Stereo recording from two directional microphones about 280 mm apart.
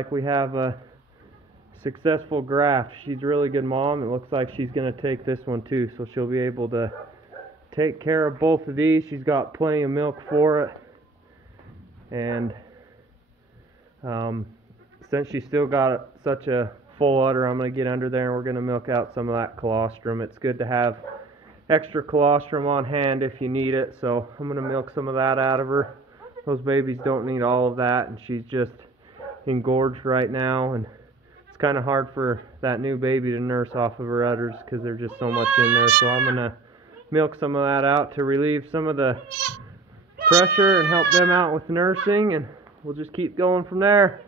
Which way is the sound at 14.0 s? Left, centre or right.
Centre.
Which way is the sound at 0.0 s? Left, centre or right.
Centre.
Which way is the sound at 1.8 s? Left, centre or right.
Centre.